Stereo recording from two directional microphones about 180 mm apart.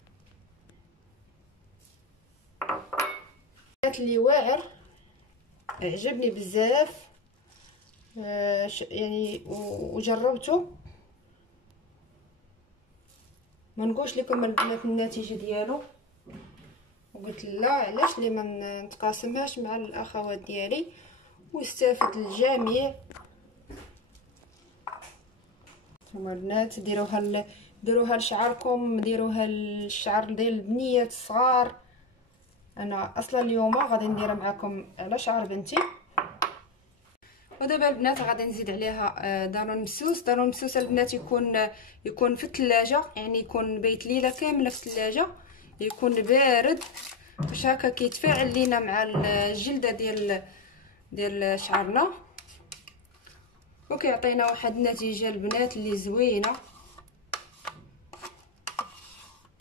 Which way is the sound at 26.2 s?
30° left (ahead or behind).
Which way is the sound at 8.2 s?
40° left (ahead or behind).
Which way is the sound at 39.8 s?
55° left (ahead or behind).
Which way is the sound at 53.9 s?
50° left (ahead or behind).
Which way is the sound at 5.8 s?
40° left (ahead or behind).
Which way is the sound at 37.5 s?
55° left (ahead or behind).